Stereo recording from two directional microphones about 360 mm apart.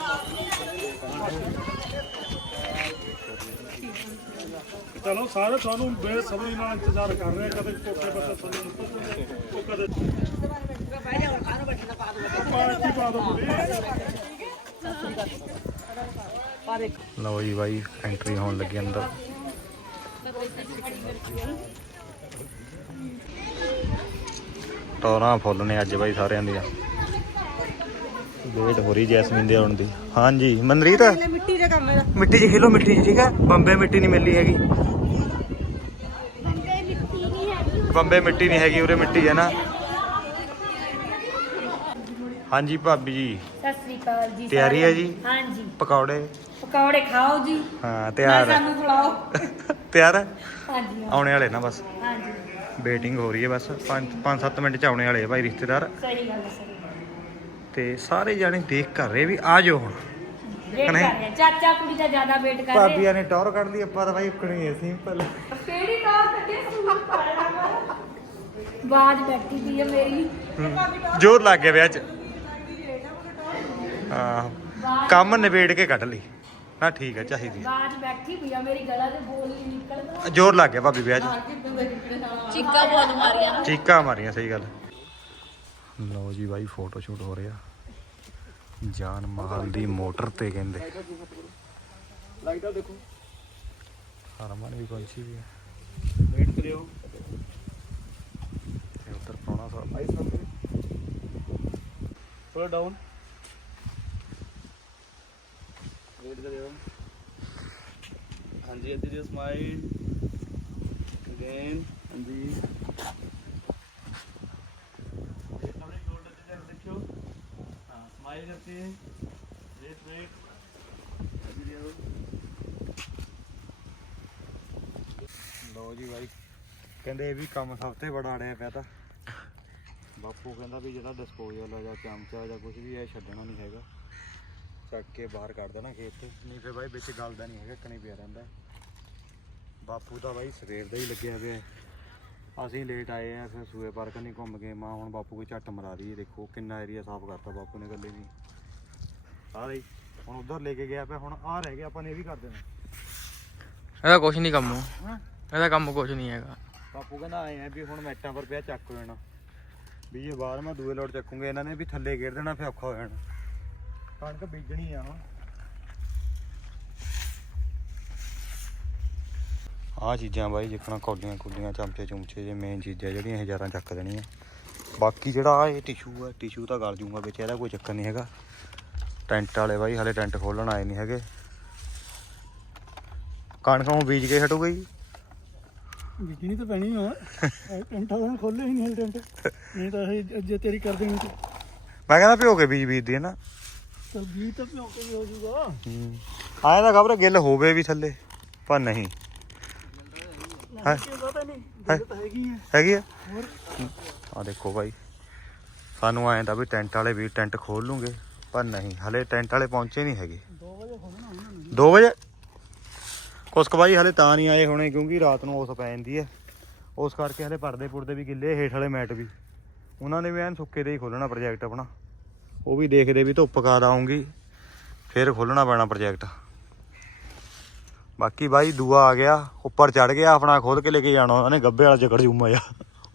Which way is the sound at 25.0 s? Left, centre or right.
Centre.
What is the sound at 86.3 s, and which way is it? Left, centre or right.
A man's voice, centre.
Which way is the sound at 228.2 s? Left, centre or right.
Centre.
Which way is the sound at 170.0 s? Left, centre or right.
Centre.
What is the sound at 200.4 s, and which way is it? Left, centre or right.
Speech, centre.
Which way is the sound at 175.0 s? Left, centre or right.
Centre.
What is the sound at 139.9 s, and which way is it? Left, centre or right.
Speech, centre.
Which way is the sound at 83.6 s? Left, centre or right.
Centre.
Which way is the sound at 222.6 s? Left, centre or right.
Centre.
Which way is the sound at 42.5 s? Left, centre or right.
Centre.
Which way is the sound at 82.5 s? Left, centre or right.
Left.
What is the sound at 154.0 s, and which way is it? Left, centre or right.
Speech, centre.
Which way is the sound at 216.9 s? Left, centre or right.
Centre.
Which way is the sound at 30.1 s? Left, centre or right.
Centre.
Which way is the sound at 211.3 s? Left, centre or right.
Centre.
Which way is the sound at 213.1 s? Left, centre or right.
Centre.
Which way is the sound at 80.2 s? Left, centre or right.
Centre.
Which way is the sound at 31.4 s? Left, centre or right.
Centre.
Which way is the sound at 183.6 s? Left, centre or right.
Centre.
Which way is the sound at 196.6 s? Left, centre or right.
Centre.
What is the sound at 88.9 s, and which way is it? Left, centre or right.
A man's voice, centre.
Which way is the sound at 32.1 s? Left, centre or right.
Centre.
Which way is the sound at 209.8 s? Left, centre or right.
Centre.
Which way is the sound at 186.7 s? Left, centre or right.
Centre.